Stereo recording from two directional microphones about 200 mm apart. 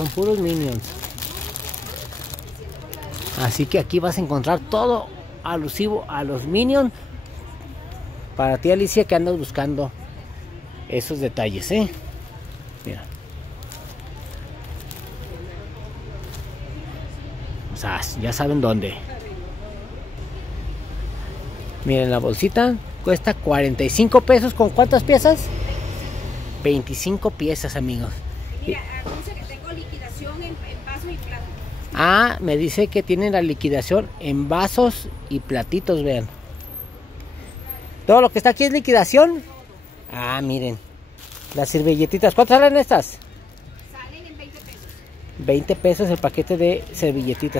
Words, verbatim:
Son puros Minions. Así que aquí vas a encontrar todo alusivo a los Minions. Para ti, Alicia, que andas buscando esos detalles, ¿eh? Mira. O sea, ya saben dónde. Miren, la bolsita cuesta cuarenta y cinco pesos. ¿Con cuántas piezas? veinticinco piezas, amigos. Mira, me dice que tengo liquidación en, en vasos y platos. Ah, me dice que tienen la liquidación en vasos y platitos, vean. ¿Todo lo que está aquí es liquidación? Ah, miren. Las servilletitas, ¿cuántas salen estas? Salen en veinte pesos. veinte pesos el paquete de servilletitas.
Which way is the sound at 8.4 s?
15° left (ahead or behind).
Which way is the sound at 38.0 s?
15° left (ahead or behind).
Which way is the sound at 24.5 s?
20° left (ahead or behind).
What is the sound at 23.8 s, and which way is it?
Speech, 5° left (ahead or behind).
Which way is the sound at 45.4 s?
10° left (ahead or behind).